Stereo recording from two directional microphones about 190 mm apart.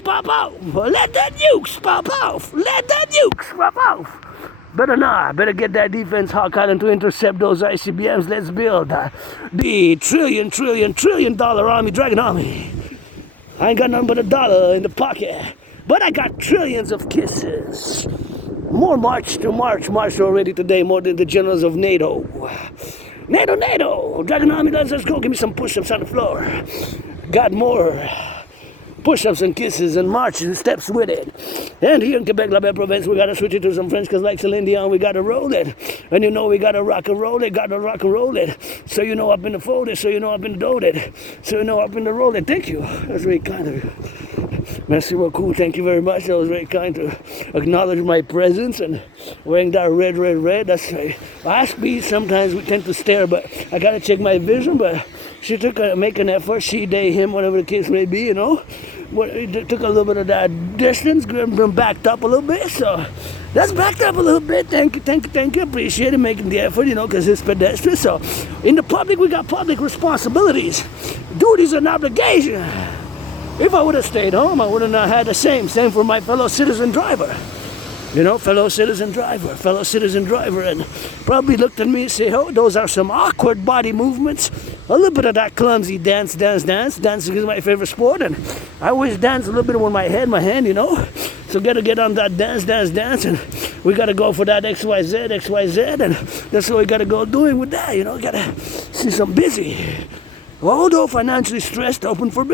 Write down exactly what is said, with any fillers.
Pop off. Let that nukes pop off. Let that nukes pop off. Better not. Better get that defense hot cannon to intercept those I C B Ms. Let's build uh, the trillion, trillion, trillion dollar army, Dragon Army. I ain't got nothing but a dollar in the pocket, but I got trillions of kisses. More march to march. March already today, more than the generals of NATO. NATO, NATO. Dragon Army, let's go. Give me some push-ups on the floor. Got more push-ups and kisses and marching steps with it. And here in Quebec, La Belle Province, we gotta switch it to some French, because like Celine Dion, we gotta roll it. And you know we gotta rock and roll it, gotta rock and roll it. So you know I've been folded, so you know I've been doted. So you know I've been roll it. Thank you. That's very kind of you. Merci beaucoup. Thank you very much. That was very kind to acknowledge my presence and wearing that red, red, red. That's right. Last beat, sometimes we tend to stare, but I gotta check my vision, but she took a, make an effort, she, they, him, whatever the case may be, you know. It took a little bit of that distance, backed up a little bit, so that's backed up a little bit. Thank you, thank you, thank you. Appreciate it, making the effort, you know, because it's pedestrian. So in the public, we got public responsibilities, duties and obligations. If I would have stayed home, I would have not had the same. Same for my fellow citizen driver. You know, fellow citizen driver, fellow citizen driver, and probably looked at me and said, oh, those are some awkward body movements. A little bit of that clumsy dance, dance, dance. Dancing is my favorite sport, and I always dance a little bit with my head, my hand, you know. So gotta get on that dance, dance, dance, and we gotta go for that X Y Z, X Y Z, and that's what we gotta go doing with that, you know. Gotta see some busy. Although financially stressed, open for business.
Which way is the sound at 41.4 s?
55° left (ahead or behind).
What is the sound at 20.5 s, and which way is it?
A man's voice, 40° left (ahead or behind).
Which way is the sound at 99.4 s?
45° left (ahead or behind).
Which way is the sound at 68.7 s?
30° left (ahead or behind).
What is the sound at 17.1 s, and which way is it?
Speech, 10° right (ahead or behind).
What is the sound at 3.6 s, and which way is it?
Speech, 15° left (ahead or behind).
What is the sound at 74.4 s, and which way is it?
Speech, 40° left (ahead or behind).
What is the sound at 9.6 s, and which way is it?
A man's voice, 30° left (ahead or behind).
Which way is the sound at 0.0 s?
30° left (ahead or behind).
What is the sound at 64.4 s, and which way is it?
Speech, 25° left (ahead or behind).